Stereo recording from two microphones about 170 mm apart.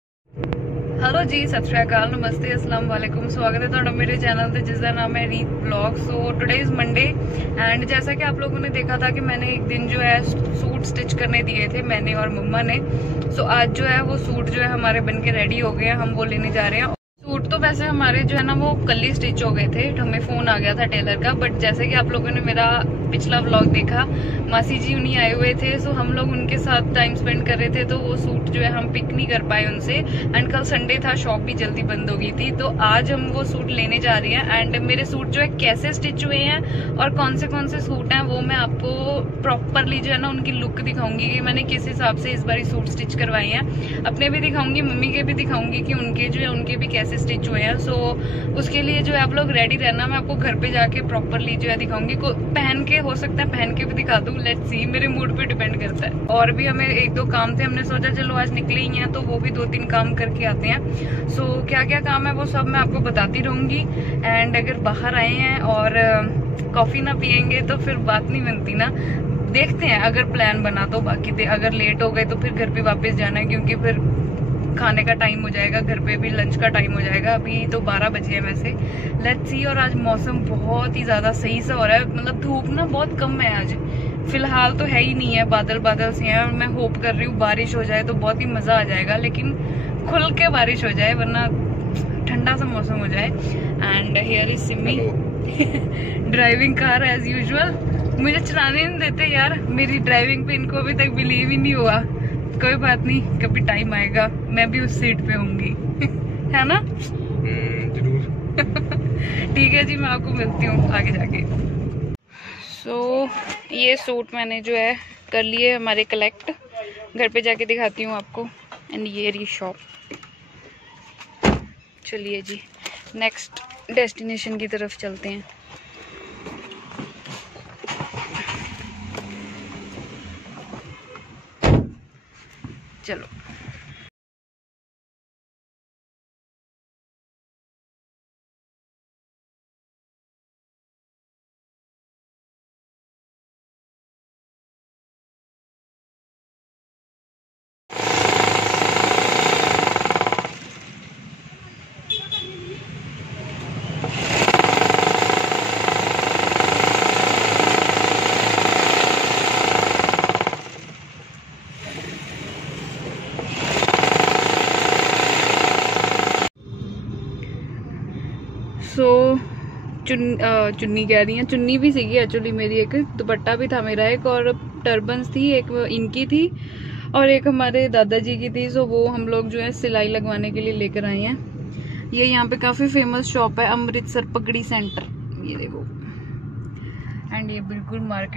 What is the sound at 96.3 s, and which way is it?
Speech, 10° right (ahead or behind).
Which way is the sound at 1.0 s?
10° right (ahead or behind).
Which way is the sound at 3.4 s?
10° right (ahead or behind).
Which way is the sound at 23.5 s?
Centre (ahead or behind).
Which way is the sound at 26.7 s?
Centre (ahead or behind).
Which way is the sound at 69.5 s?
5° right (ahead or behind).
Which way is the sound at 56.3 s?
10° right (ahead or behind).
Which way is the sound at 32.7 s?
5° right (ahead or behind).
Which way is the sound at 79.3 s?
10° right (ahead or behind).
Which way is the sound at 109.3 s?
10° right (ahead or behind).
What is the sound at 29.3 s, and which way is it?
Speech, centre (ahead or behind).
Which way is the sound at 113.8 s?
Centre (ahead or behind).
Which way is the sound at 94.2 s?
40° right (ahead or behind).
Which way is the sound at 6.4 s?
10° right (ahead or behind).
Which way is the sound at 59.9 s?
10° right (ahead or behind).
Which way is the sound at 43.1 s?
5° right (ahead or behind).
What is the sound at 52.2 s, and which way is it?
Speech, centre (ahead or behind).